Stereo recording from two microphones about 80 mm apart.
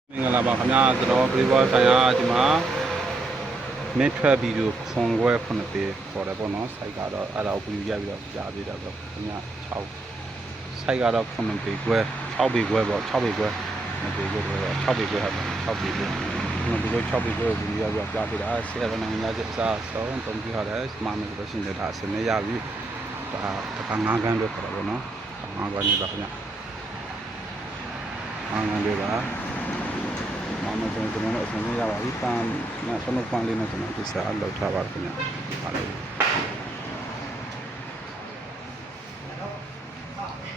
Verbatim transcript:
မင်္ဂလာပါခင်ဗျာကျွန်တော် Playboy ဆိုင်ရာဒီမှာ mid track video ခွန်ခွဲခုနှစ်ပေခေါ်တယ်ပေါ့နော် site ကတော့အဲ့ဒါကိုပြရိုက်ပြီးတော့ပြပေးတာပေါ့ခင်ဗျာ၆ site ကတော့ခုနှစ်ပေခွဲ၆ပေခွဲပေါ့၆ပေခွဲနှစ်ပေခွဲတော့၆ပေခွဲဟာ၆ပေခွဲနှစ်ပေခွဲ၆ပေခွဲကိုပြရိုက်ပြီးတော့ပြပေးတာအဲ့ဆရာတော်နိုင်ငံသားအစားဆုံးတုံးပြရတယ်စမားမျိုးပဲရှင်းနေတာအစနေရပြီဒါတစ်ခါငါးခန်းပဲခေါ်တာပေါ့နော်ငါးခန်းနေတာခင်ဗျာငါးခန်းတွေကမမကျွန်တော်တို့အစနေရပါပြီပန်းနဲ့ဆနုပ်ပန်းလေးနဲ့ကျွန်တော်ဒီစားအလုပ်ထားပါခင်ဗျာအားလုံး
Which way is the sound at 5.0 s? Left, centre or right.
Centre.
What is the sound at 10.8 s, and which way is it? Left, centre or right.
Speech, centre.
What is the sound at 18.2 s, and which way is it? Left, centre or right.
Speech, centre.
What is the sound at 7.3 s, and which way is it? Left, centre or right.
Speech, right.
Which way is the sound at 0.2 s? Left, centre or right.
Right.